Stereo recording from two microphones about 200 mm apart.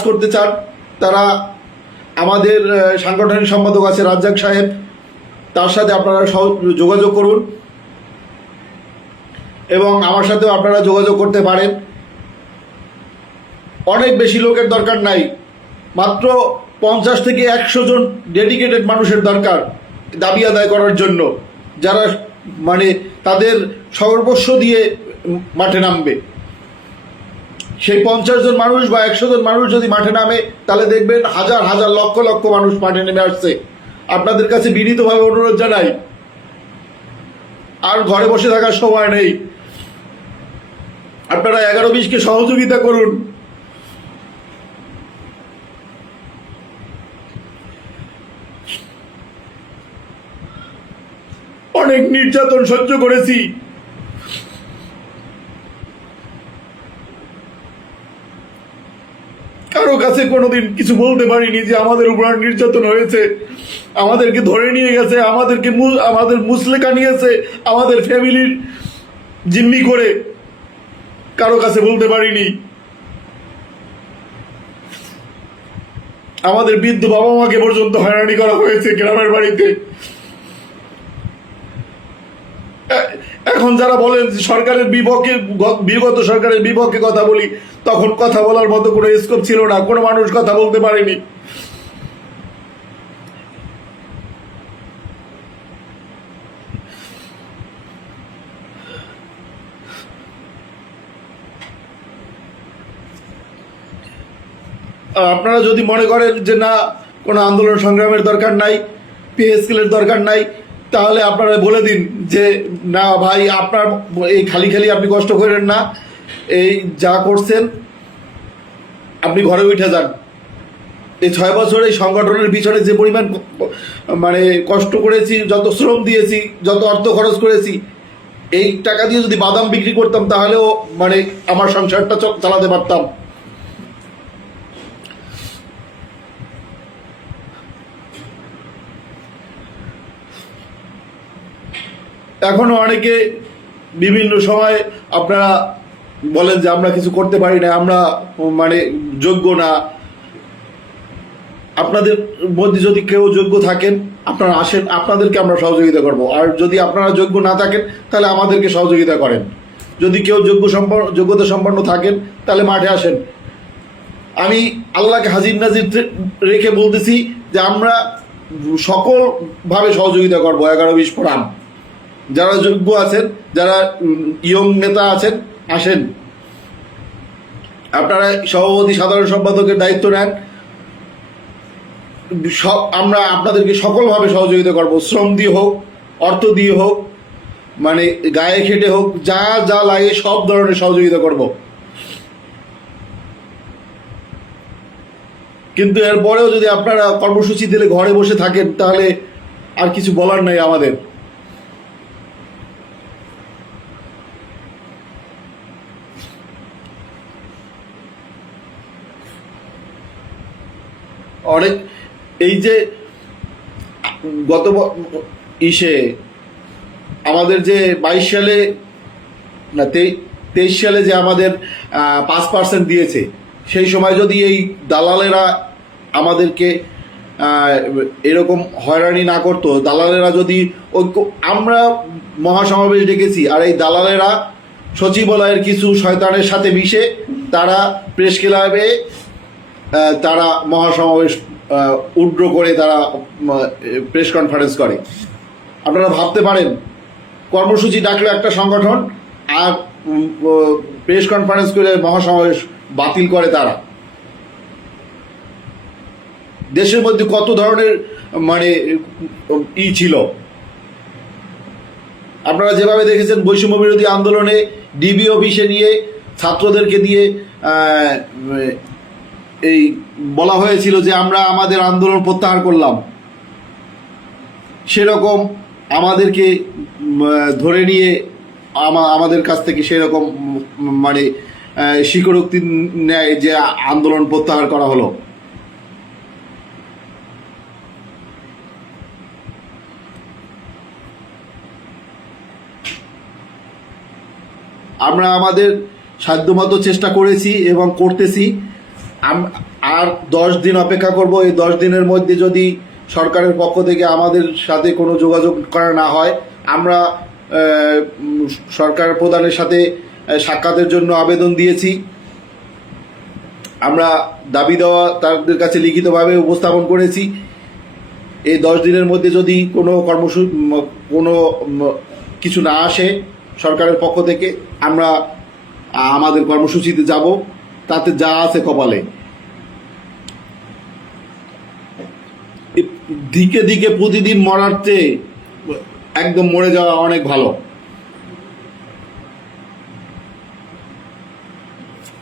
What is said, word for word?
করতে চান তারা আমাদের সাংগঠনিক সম্পাদক আছে রাজ্জাক সাহেব, তার সাথে আপনারা যোগাযোগ করুন এবং আমার সাথেও আপনারা যোগাযোগ করতে পারেন। অনেক বেশি লোকের দরকার নাই, মাত্র পঞ্চাশ থেকে একশো জন ডেডিকেটেড মানুষের দরকার দাবি আদায় করার জন্য, যারা মানে তাদের সর্বস্ব দিয়ে মাঠে নামবে। সেই পঞ্চাশ জন মানুষ বা একশো জন মানুষ যদি মাঠে নামে তাহলে দেখবেন হাজার হাজার লক্ষ লক্ষ মানুষ মাঠে নেমে আসছে। আপনাদের কাছে বিনীতভাবে অনুরোধ জানাই, আর ঘরে বসে থাকার সময় নেই, আপনারা এগারো বিশকে সহযোগিতা করুন। অনেক নির্যাতন সহ্য করেছি, কারো কাছে কোনোদিন কিছু বলতে পারিনি যে আমাদের উপর নির্যাতন হয়েছে, আমাদেরকে ধরে নিয়ে গেছে, আমাদেরকে আমাদের মুসলেকা নিয়েছে, আমাদের ফ্যামিলির জিম্মি করে কারো কাছে বলতে পারিনি। আমাদের বৃদ্ধ বাবা মাকে পর্যন্ত হয়রানি করা হয়েছে গ্রামের বাড়িতে। এখন যারা বলেন সরকারের বিপক্ষে, বিগত সরকারের বিপক্ষে কথা বলি, তখন কথা বলার মতো কোনো স্কোপ ছিল না, কোনো মানুষ কথা বলতে পারেনি। আপনারা যদি মনে করেন যে না কোনো আন্দোলন সংগ্রামের দরকার নাই, পে স্কেলের দরকার নাই, তাহলে আপনারা বলে দিন যে না ভাই আপনার এই খালি খালি আপনি কষ্ট করেন না, এই যা করছেন আপনি ঘরে উঠে যান। এই ছয় বছর এই সংগঠনের পিছনে যে পরিমাণ মানে কষ্ট করেছি, যত শ্রম দিয়েছি, যত অর্থ খরচ করেছি, এই টাকা দিয়ে যদি বাদাম বিক্রি করতাম তাহলেও মানে আমার সংসারটা চালাতে পারতাম। এখনো অনেকে বিভিন্ন সময় আপনারা বলেন যে আমরা কিছু করতে পারি না, আমরা মানে যোগ্য না। আপনাদের মধ্যে যদি কেউ যোগ্য থাকেন আপনারা আসেন, আপনাদেরকে আমরা সহযোগিতা করব। আর যদি আপনারা যোগ্য না থাকেন তাহলে আমাদেরকে সহযোগিতা করেন। যদি কেউ যোগ্য সম্পন্ন যোগ্যতা সম্পন্ন থাকেন তাহলে মাঠে আসেন। আমি আল্লাহকে হাজির নাজির রেখে বলতেছি যে আমরা সকলভাবে সহযোগিতা করব এগারো বিশ ফোরাম। যারা যোগ্য আছেন, যারা ইয়ং নেতা আছেন, আসেন আপনারা সভাপতি সাধারণ সম্পাদকের দায়িত্ব নেন। সব আমরা আপনাদেরকে সকলভাবে সহযোগিতা করব, শ্রম দিয়ে হোক, অর্থ দিয়ে হোক, মানে গায়ে খেটে হোক, যা যা লাগে সব ধরনের সহযোগিতা করব। কিন্তু এরপরেও যদি আপনারা কর্মসূচি দিলে ঘরে বসে থাকেন তাহলে আর কিছু বলার নাই আমাদের। অনেক এই যে গত ইসে আমাদের যে বাইশ সালে না তেইশ সালে যে আমাদের পাঁচ পার্সেন্ট দিয়েছে, সেই সময় যদি এই দালালেরা আমাদেরকে এরকম হয়রানি না করতো, দালালেরা যদি ঐক্য, আমরা মহাসমাবেশ ডেকেছি আর এই দালালেরা সচিবালয়ের কিছু শয়তানের সাথে মিশে তারা প্রেস ক্লাবে তারা মহাসমাবেশ উড্র করে তারা প্রেস কনফারেন্স করে। আপনারা ভাবতে পারেন কর্মসূচি ডাকলো একটা সংগঠন আর প্রেস কনফারেন্স করে মহাসমাবেশ বাতিল করে তারা। দেশের মধ্যে কত ধরনের মানে ই ছিল, আপনারা যেভাবে দেখেছেন বৈষম্য বিরোধী আন্দোলনে ডিবি অফিসে নিয়ে ছাত্রদেরকে দিয়ে এই বলা হয়েছিল যে আমরা আমাদের আন্দোলন প্রত্যাহার করলাম, সেরকম আমাদেরকে ধরে নিয়ে আমাদের কাছ থেকে সেরকম মানে স্বীকারোক্তি নেয় যে আন্দোলন প্রত্যাহার করা হলো। আমরা আমাদের সাধ্যমতো চেষ্টা করেছি এবং করতেছি। আর দশ দিন অপেক্ষা করব। এই দশ দিনের মধ্যে যদি সরকারের পক্ষ থেকে আমাদের সাথে কোনো যোগাযোগ করা না হয়, আমরা সরকার প্রধানের সাথে সাক্ষাতের জন্য আবেদন দিয়েছি। আমরা দাবি দেওয়া তাদের কাছে লিখিতভাবে উপস্থাপন করেছি। এই দশ দিনের মধ্যে যদি কোনো কর্মসূচি কোনো কিছু না আসে সরকারের পক্ষ থেকে, আমরা আমাদের কর্মসূচিতে যাব, তাতে যা আছে কপালে। দিকে দিকে প্রতিদিন মরার চেয়ে একদম মরে যাওয়া অনেক ভালো।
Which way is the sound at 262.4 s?
20° left (ahead or behind).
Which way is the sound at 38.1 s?
20° left (ahead or behind).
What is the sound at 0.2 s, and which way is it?
A man's voice, 20° left (ahead or behind).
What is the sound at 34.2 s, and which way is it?
A man's voice, 20° left (ahead or behind).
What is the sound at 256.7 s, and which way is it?
A man's voice, 20° left (ahead or behind).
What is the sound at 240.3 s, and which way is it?
Speech, 25° left (ahead or behind).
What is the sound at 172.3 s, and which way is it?
A man's voice, 20° left (ahead or behind).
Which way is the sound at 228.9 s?
20° left (ahead or behind).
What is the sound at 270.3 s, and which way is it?
A man's voice, 25° left (ahead or behind).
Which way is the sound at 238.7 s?
20° left (ahead or behind).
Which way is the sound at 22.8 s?
20° left (ahead or behind).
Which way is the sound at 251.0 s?
25° left (ahead or behind).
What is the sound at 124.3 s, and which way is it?
A man's voice, 20° left (ahead or behind).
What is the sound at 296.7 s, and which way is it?
Speech, 20° left (ahead or behind).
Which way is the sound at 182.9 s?
25° left (ahead or behind).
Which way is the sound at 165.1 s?
20° left (ahead or behind).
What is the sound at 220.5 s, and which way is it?
Speech, 20° left (ahead or behind).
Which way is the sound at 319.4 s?
25° left (ahead or behind).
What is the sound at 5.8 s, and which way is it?
A man's voice, 20° left (ahead or behind).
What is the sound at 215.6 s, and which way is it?
Speech, 20° left (ahead or behind).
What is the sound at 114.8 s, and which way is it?
A man's voice, 20° left (ahead or behind).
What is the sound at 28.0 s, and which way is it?
A man's voice, 20° left (ahead or behind).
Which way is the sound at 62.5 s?
20° left (ahead or behind).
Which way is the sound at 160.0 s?
20° left (ahead or behind).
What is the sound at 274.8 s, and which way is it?
Speech, 25° left (ahead or behind).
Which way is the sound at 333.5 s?
20° left (ahead or behind).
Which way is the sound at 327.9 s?
20° left (ahead or behind).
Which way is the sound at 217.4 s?
20° left (ahead or behind).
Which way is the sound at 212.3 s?
20° left (ahead or behind).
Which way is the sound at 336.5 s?
20° left (ahead or behind).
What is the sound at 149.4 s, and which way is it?
A man's voice, 20° left (ahead or behind).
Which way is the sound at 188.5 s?
25° left (ahead or behind).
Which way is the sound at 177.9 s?
20° left (ahead or behind).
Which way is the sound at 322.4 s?
20° left (ahead or behind).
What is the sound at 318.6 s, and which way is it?
Speech, 20° left (ahead or behind).